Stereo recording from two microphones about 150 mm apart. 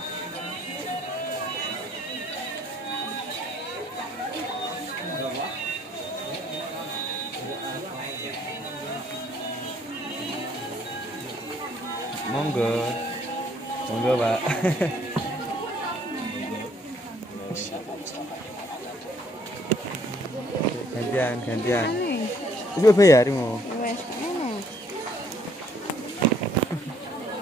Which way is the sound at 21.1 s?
15° left (ahead or behind).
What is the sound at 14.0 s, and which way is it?
Speech, 5° left (ahead or behind).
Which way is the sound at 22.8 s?
25° left (ahead or behind).